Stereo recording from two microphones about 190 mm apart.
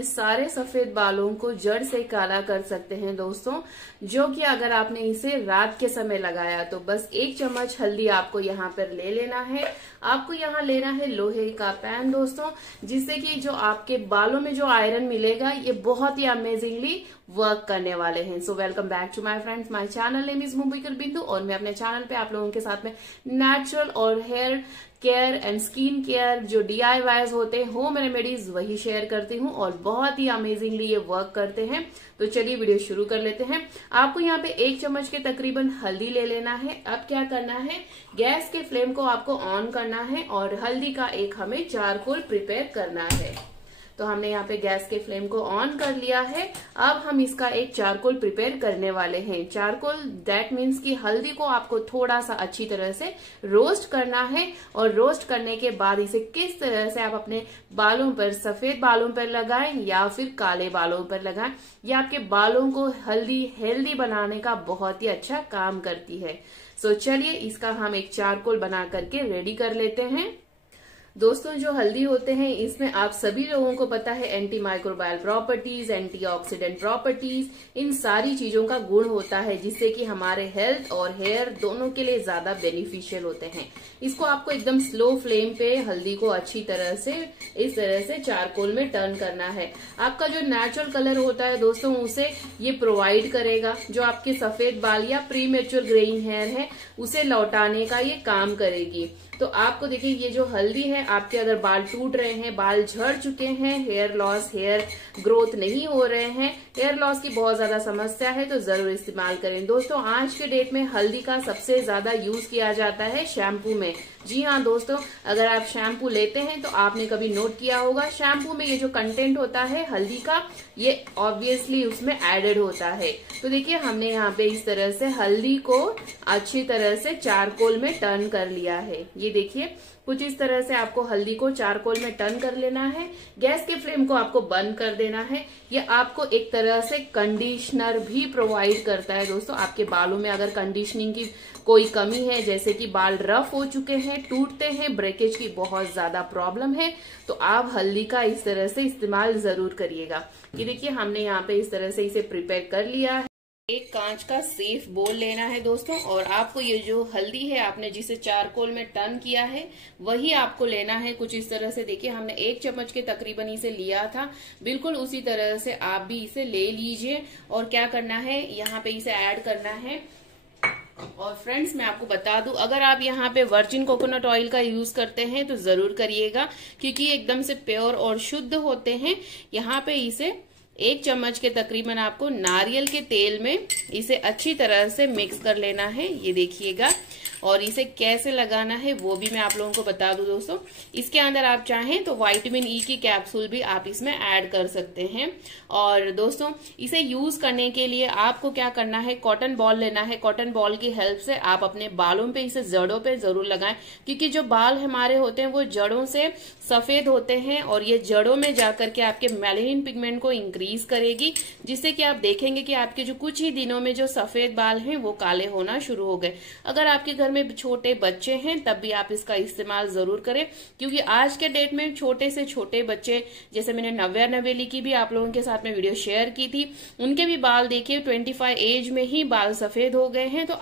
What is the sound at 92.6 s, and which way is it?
Speech, 15° right (ahead or behind).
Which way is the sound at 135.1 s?
15° right (ahead or behind).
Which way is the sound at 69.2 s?
15° right (ahead or behind).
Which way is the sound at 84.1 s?
20° right (ahead or behind).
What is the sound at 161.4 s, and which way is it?
A woman's voice, 30° right (ahead or behind).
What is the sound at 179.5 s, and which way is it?
Speech, 35° right (ahead or behind).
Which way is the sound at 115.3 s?
15° right (ahead or behind).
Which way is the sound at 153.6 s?
35° right (ahead or behind).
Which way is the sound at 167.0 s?
30° right (ahead or behind).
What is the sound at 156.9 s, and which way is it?
A woman's voice, 35° right (ahead or behind).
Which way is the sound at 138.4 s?
20° right (ahead or behind).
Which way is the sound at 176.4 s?
35° right (ahead or behind).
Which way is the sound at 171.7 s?
35° right (ahead or behind).